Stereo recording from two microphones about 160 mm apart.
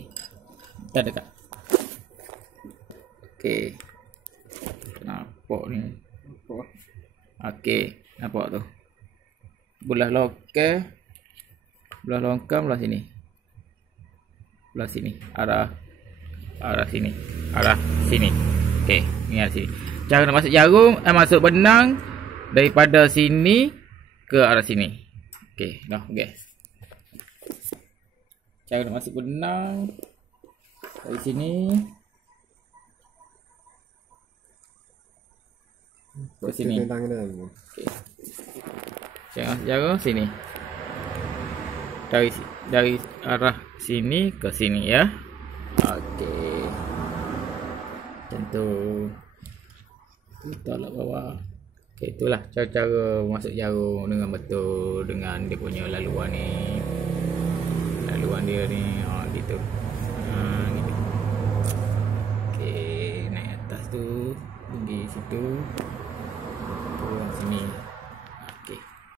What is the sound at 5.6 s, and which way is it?
Speech, 40° right (ahead or behind).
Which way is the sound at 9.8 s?
20° right (ahead or behind).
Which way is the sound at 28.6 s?
45° right (ahead or behind).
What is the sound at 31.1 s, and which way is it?
Speech, 40° right (ahead or behind).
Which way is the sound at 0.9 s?
55° right (ahead or behind).